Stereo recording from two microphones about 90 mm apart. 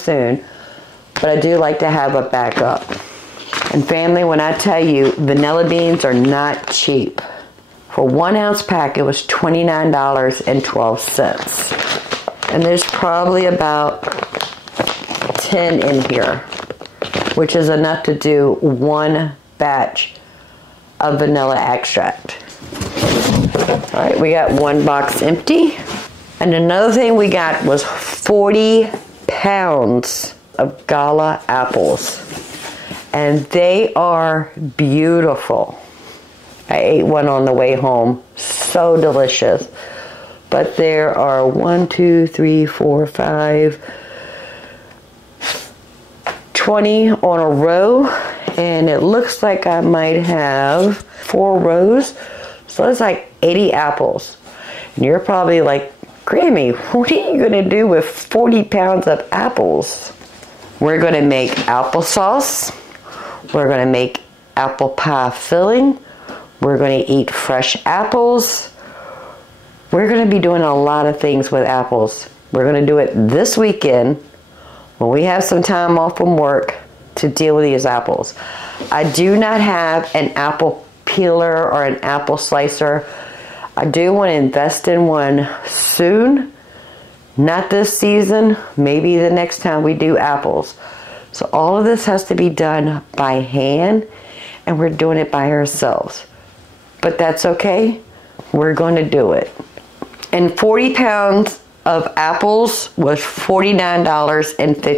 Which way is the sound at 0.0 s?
35° left (ahead or behind).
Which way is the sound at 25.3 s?
Centre (ahead or behind).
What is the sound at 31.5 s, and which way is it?
Speech, 20° left (ahead or behind).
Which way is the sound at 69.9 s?
25° left (ahead or behind).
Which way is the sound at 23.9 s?
15° left (ahead or behind).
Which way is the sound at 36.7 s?
20° left (ahead or behind).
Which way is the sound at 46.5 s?
20° left (ahead or behind).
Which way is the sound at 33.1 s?
25° left (ahead or behind).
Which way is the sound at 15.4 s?
50° left (ahead or behind).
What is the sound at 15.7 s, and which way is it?
Speech, 35° left (ahead or behind).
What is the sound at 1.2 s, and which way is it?
Speech, 45° left (ahead or behind).